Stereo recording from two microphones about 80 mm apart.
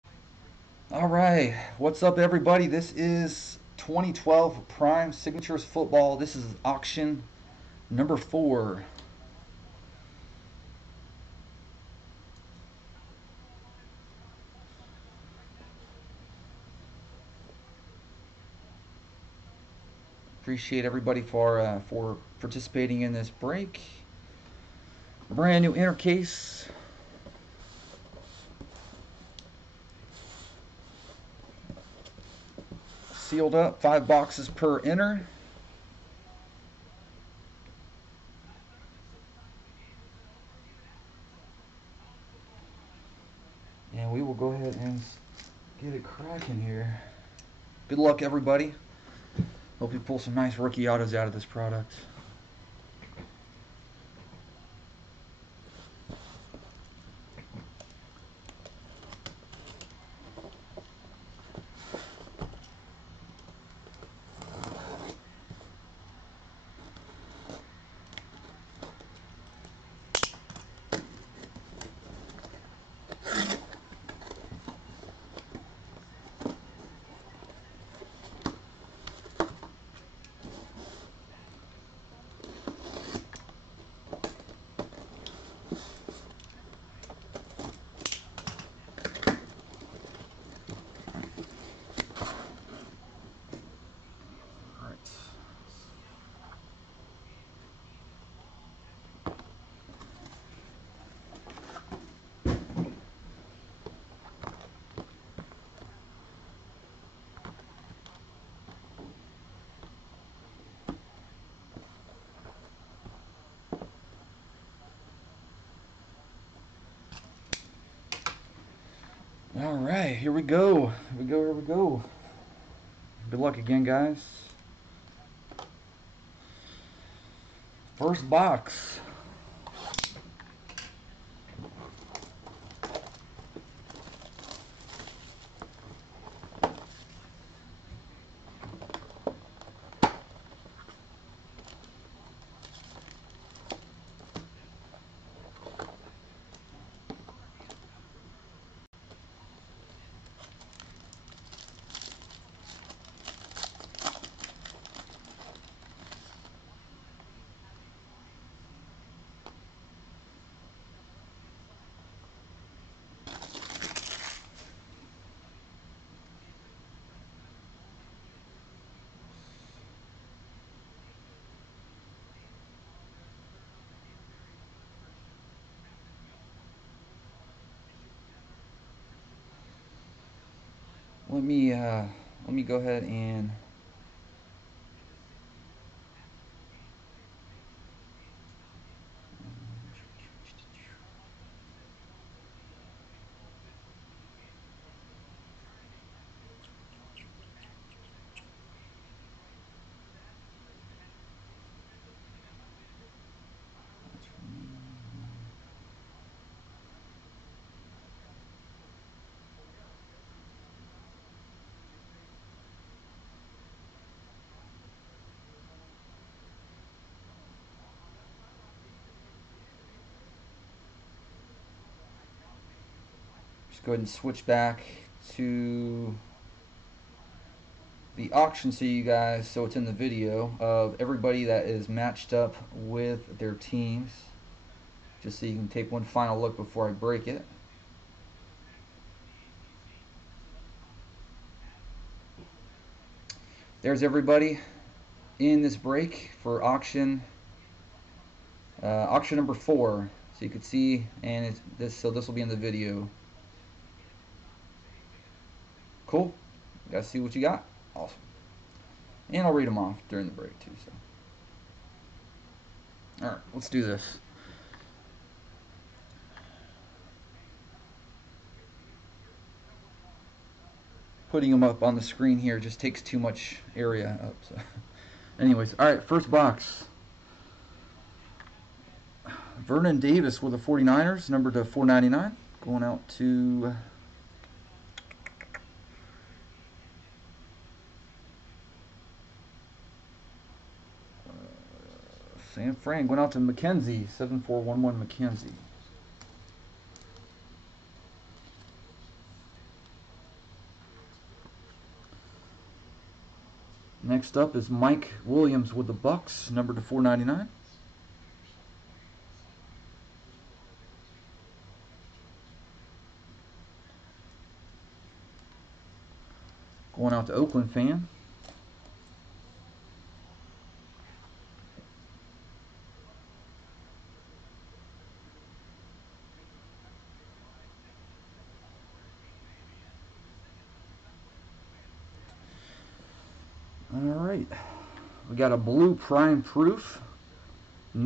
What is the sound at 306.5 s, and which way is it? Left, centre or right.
Speech, centre.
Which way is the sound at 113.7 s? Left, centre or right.
Right.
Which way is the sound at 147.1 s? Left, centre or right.
Right.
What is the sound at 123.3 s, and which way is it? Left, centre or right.
Speech, centre.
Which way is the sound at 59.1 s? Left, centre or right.
Right.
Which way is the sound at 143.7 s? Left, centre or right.
Right.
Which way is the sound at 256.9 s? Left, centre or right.
Centre.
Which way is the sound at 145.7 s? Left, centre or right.
Right.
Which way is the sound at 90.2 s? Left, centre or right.
Right.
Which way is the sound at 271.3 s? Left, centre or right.
Centre.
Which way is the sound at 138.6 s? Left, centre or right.
Right.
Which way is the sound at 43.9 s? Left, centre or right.
Centre.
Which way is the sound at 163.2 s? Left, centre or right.
Right.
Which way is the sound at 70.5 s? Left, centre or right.
Right.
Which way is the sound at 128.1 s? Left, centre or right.
Centre.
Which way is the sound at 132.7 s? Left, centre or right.
Right.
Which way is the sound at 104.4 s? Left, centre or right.
Right.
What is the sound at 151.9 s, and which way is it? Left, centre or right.
Crushing, right.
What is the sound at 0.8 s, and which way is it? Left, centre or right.
Speech, centre.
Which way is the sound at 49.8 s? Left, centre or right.
Centre.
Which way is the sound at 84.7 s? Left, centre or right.
Right.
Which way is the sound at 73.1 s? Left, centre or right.
Right.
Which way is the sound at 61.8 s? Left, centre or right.
Right.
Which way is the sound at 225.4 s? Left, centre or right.
Centre.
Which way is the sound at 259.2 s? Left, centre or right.
Centre.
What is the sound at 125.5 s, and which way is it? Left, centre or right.
Tick, right.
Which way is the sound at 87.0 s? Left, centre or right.
Right.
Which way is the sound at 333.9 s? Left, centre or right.
Right.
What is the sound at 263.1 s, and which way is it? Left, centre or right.
Speech, centre.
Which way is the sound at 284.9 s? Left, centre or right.
Centre.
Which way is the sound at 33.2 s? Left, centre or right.
Centre.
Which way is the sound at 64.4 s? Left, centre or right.
Right.